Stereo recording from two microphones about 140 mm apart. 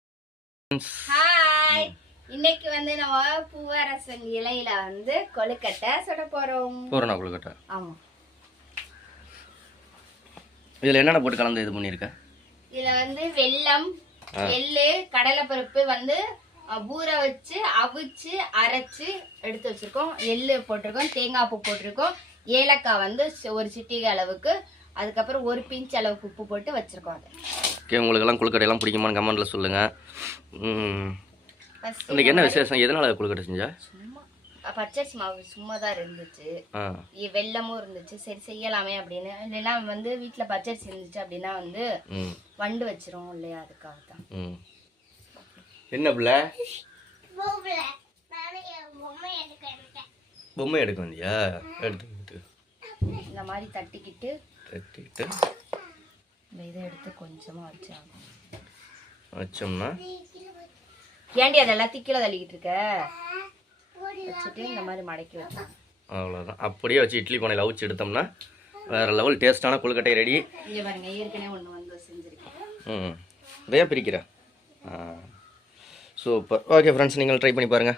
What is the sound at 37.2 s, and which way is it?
Speech, 40° right (ahead or behind).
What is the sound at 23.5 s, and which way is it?
A woman's voice, 50° right (ahead or behind).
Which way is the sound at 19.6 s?
15° right (ahead or behind).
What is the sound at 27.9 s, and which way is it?
Speech, 10° right (ahead or behind).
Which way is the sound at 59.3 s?
5° right (ahead or behind).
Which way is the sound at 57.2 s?
10° right (ahead or behind).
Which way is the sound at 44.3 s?
Centre (ahead or behind).